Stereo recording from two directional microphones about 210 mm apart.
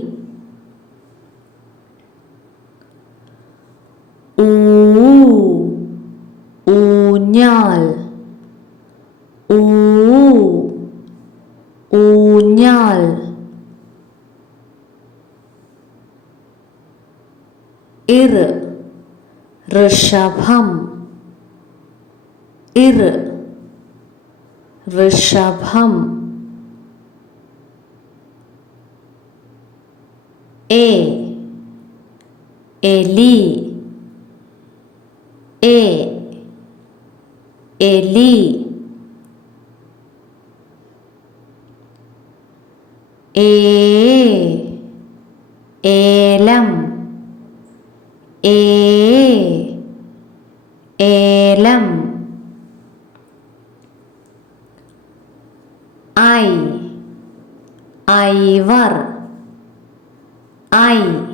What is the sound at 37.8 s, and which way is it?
Speech, 40° left (ahead or behind).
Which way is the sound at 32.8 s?
35° left (ahead or behind).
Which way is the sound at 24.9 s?
35° left (ahead or behind).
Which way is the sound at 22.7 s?
35° left (ahead or behind).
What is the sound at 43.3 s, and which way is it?
Mantra, 40° left (ahead or behind).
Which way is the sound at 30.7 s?
35° left (ahead or behind).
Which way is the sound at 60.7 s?
35° left (ahead or behind).